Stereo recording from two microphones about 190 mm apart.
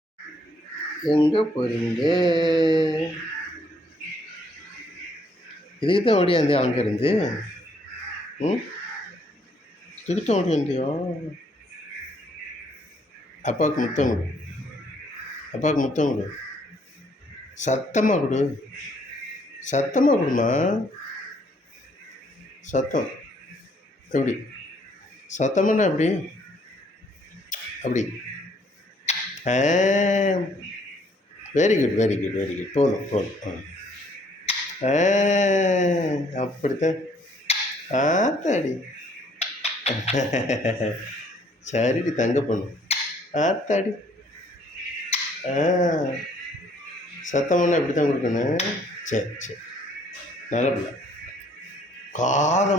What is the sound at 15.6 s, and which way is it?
A man's voice, 40° left (ahead or behind).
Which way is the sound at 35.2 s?
40° left (ahead or behind).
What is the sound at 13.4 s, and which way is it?
A man's voice, 40° left (ahead or behind).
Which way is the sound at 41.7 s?
40° left (ahead or behind).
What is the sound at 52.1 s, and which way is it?
Speech, 40° left (ahead or behind).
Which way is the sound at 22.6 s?
40° left (ahead or behind).